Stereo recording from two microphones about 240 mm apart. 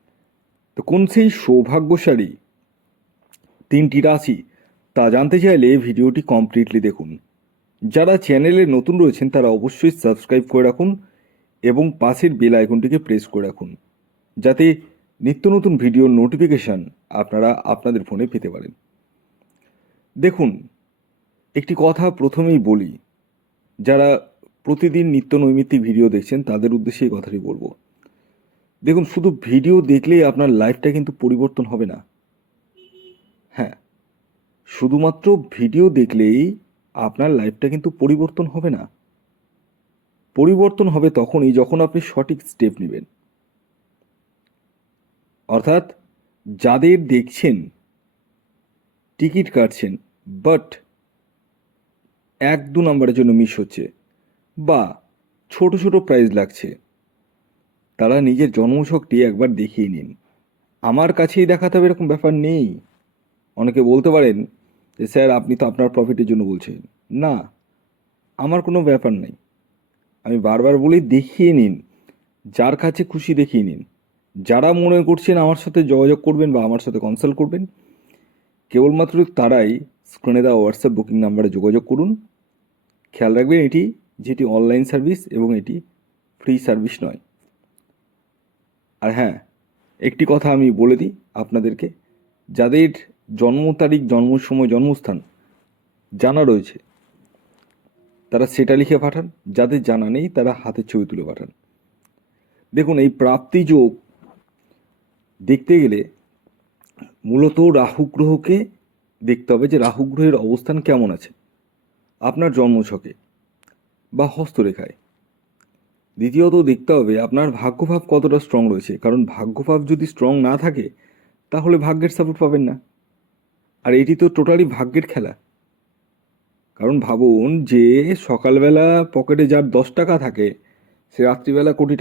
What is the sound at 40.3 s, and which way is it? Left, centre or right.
Speech, right.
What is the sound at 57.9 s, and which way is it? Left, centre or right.
Speech, right.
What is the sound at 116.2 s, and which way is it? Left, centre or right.
A man's voice, right.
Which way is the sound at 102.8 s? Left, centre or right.
Right.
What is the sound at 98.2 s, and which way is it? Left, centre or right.
Speech, right.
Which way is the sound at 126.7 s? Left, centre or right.
Right.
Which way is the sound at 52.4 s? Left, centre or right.
Right.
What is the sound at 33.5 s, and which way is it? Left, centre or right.
Speech, right.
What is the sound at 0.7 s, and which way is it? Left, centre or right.
A man's voice, right.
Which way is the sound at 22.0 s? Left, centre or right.
Right.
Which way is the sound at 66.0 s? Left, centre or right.
Right.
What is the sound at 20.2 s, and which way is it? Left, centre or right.
A man's voice, right.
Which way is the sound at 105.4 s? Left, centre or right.
Right.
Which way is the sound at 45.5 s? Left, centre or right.
Right.